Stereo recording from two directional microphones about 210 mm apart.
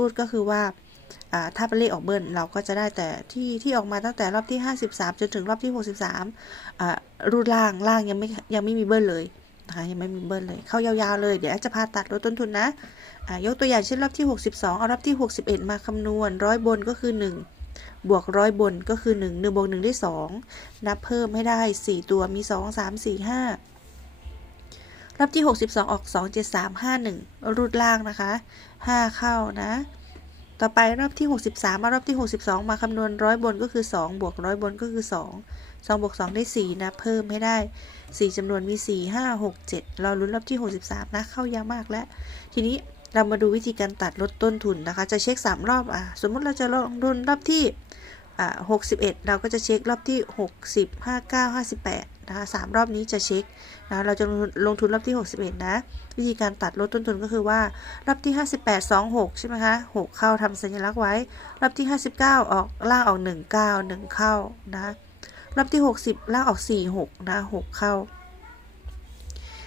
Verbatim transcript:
พูดก็คือว่าถ้าเป็นเลขออกเบิ้ลเราก็จะได้แต่ที่ที่ออกมาตั้งแต่รอบที่ห้าสิบสามจนถึงรอบที่หกสิบสามรูดล่างล่างยังไม่ยังไม่มีเบิ้ลเลยนะคะยังไม่มีเบิ้ลเลยเข้ายาวๆเลยเดี๋ยวจะพาตัดลดต้นทุนนะยกตัวอย่างเช่นรอบที่หกสิบสองเอารอบที่หกสิบเอ็ดมาคำนวณร้อยบนก็คือหนึ่งบวกร้อยบนก็คือหนึ่ง หนึ่งบวกหนึ่งได้สองนับเพิ่มให้ได้สี่ตัวมีสอง สาม สี่ ห้ารอบที่หกสิบสองออกสอง เจ็ด สาม ห้า หนึ่งรูดล่างนะคะห้าเข้านะต่อไปรอบที่หกสิบสามมารอบที่หกสิบสองมาคำนวณร้อยบนก็คือสองบวกร้อยบนก็คือสอง สองบวกสองได้สี่นะเพิ่มให้ได้สี่จำนวนมีสี่ ห้า หก เจ็ดเราลุ้นรอบที่หกสิบสามนะเข้ายาวมากแล้วทีนี้เรามาดูวิธีการตัดลดต้นทุนนะคะจะเช็คสามรอบอ่ะสมมติเราจะลงทุนรอบที่อ่าหกสิบเอ็ดเราก็จะเช็ครอบที่หกสิบ ห้าสิบเก้า ห้าสิบแปดนะคะสามรอบนี้จะเช็คนะเราจะลงทุนรอบที่หกสิบเอ็ดนะวิธีการตัดลดต้นทุนก็คือว่ารอบที่ห้าสิบแปด สอง หกใช่ไหมคะหกเข้าทำสัญลักษณ์ไว้รอบที่ห้าสิบเก้าออกล่างออกหนึ่ง เก้า หนึ่งเข้านะรอบที่หกสิบล่างออกสี่ หกนะหกเข้า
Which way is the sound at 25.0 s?
15° left (ahead or behind).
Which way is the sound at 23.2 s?
15° left (ahead or behind).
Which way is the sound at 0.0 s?
15° left (ahead or behind).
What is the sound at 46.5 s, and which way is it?
A woman's voice, 15° left (ahead or behind).